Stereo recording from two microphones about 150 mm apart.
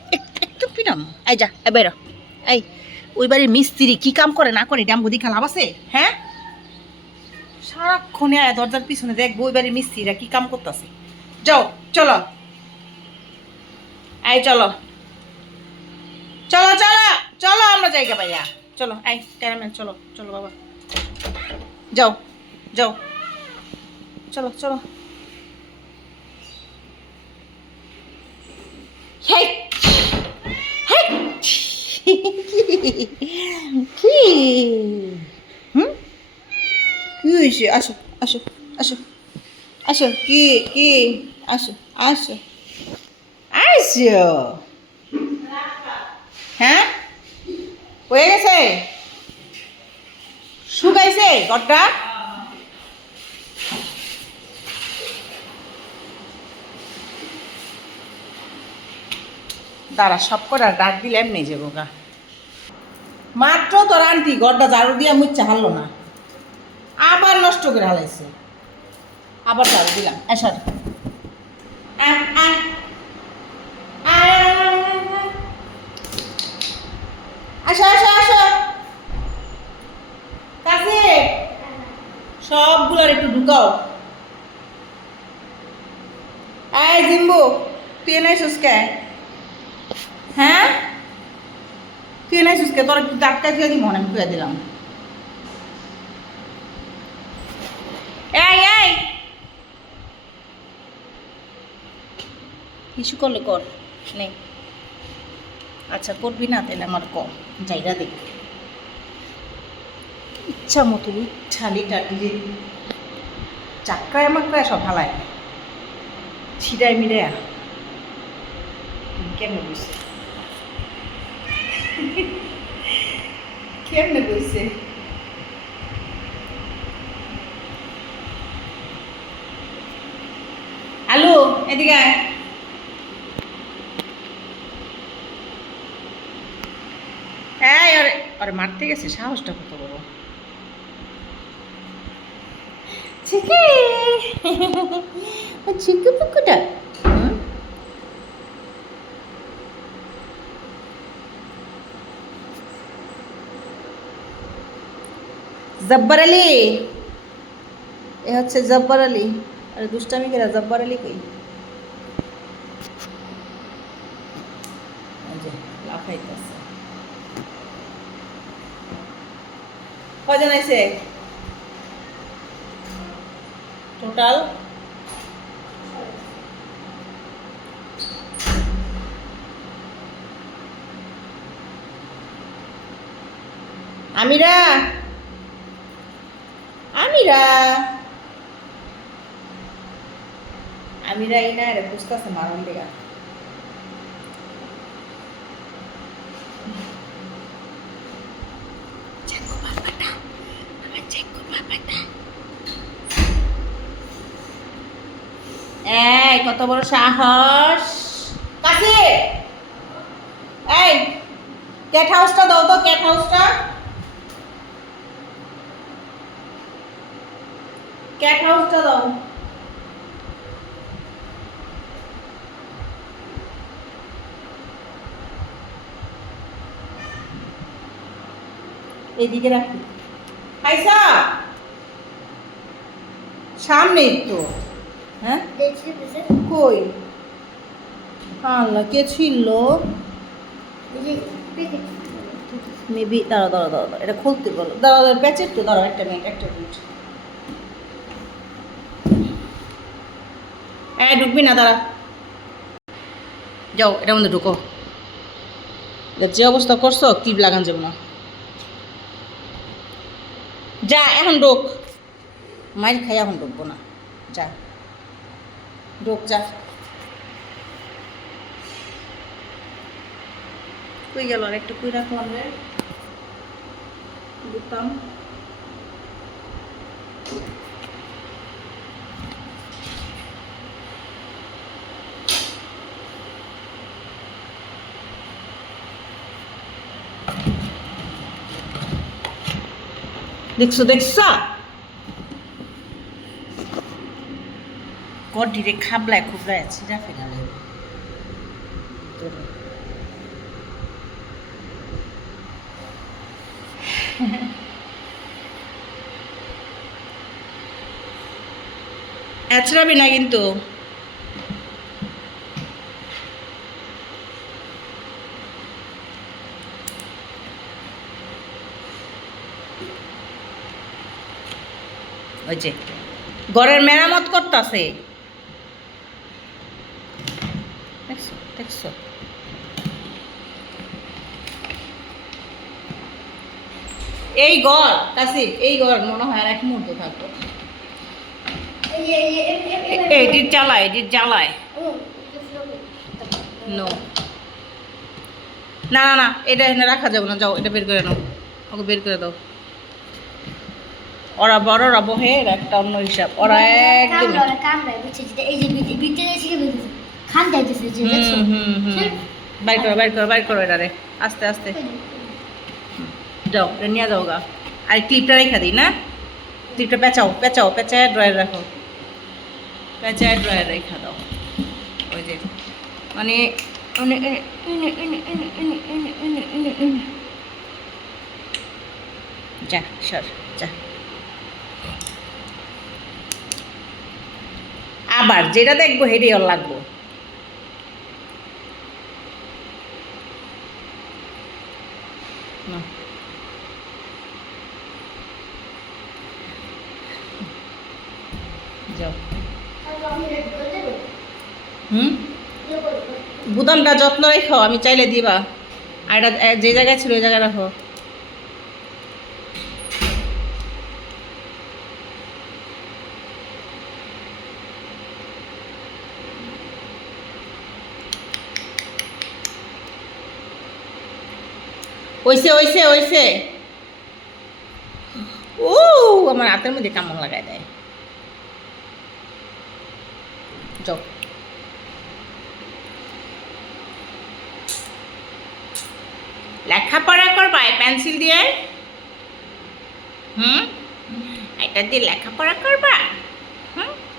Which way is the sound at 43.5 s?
70° left (ahead or behind).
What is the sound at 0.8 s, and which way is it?
A woman's voice, 30° left (ahead or behind).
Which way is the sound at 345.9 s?
15° left (ahead or behind).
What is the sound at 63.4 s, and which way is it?
A woman's voice, 25° right (ahead or behind).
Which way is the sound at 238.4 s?
25° right (ahead or behind).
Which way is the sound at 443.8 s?
10° left (ahead or behind).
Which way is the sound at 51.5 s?
10° left (ahead or behind).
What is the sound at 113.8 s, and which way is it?
A woman's voice, 15° left (ahead or behind).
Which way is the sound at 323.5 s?
5° left (ahead or behind).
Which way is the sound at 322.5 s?
10° left (ahead or behind).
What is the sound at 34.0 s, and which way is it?
A child's voice, 30° left (ahead or behind).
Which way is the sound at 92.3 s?
15° right (ahead or behind).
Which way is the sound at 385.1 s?
20° left (ahead or behind).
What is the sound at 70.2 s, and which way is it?
Speech, 40° right (ahead or behind).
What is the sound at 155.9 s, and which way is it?
A child's voice, 20° right (ahead or behind).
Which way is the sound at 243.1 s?
5° right (ahead or behind).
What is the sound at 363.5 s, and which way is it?
A woman's voice, centre (ahead or behind).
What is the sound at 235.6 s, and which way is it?
A woman's voice, 25° right (ahead or behind).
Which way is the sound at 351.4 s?
15° left (ahead or behind).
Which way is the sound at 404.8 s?
40° left (ahead or behind).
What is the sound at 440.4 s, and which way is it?
A woman's voice, 5° left (ahead or behind).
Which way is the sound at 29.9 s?
25° left (ahead or behind).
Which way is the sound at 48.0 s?
30° left (ahead or behind).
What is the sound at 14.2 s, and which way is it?
Speech, 5° left (ahead or behind).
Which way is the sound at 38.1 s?
45° left (ahead or behind).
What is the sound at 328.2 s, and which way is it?
Speech, 15° left (ahead or behind).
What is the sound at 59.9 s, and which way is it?
A woman's voice, 15° left (ahead or behind).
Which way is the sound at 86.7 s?
30° right (ahead or behind).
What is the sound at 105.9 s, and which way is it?
A woman's voice, 30° left (ahead or behind).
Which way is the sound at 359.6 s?
5° right (ahead or behind).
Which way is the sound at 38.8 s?
25° left (ahead or behind).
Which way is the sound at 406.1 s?
45° left (ahead or behind).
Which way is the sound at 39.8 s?
35° left (ahead or behind).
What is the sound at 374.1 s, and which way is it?
A woman's voice, 5° right (ahead or behind).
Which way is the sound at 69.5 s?
45° right (ahead or behind).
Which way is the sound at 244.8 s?
40° right (ahead or behind).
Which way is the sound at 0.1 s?
45° left (ahead or behind).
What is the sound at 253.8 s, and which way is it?
A man's voice, 25° left (ahead or behind).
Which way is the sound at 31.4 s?
30° left (ahead or behind).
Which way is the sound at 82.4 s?
45° right (ahead or behind).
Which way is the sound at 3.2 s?
15° left (ahead or behind).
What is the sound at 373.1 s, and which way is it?
A man's voice, centre (ahead or behind).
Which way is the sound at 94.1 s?
5° right (ahead or behind).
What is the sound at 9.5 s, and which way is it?
A woman's voice, 10° left (ahead or behind).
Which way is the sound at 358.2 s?
10° right (ahead or behind).